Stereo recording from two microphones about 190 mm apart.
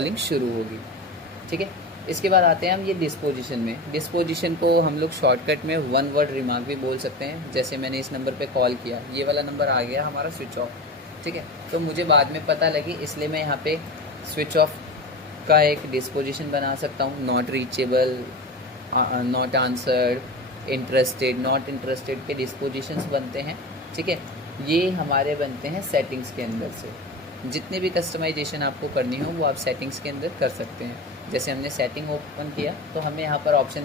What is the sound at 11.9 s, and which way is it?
Speech, 70° right (ahead or behind).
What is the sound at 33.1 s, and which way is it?
Speech, 55° right (ahead or behind).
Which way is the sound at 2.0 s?
55° right (ahead or behind).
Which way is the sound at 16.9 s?
60° right (ahead or behind).